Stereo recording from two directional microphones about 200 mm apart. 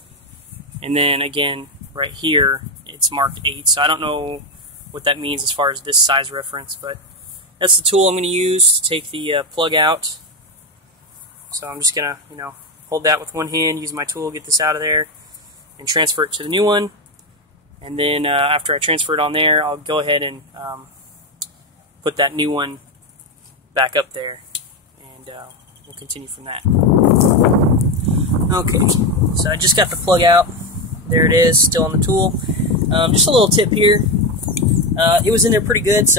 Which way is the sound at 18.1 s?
30° right (ahead or behind).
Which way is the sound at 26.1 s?
30° right (ahead or behind).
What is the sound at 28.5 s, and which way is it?
Speech, 15° right (ahead or behind).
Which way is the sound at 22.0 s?
20° right (ahead or behind).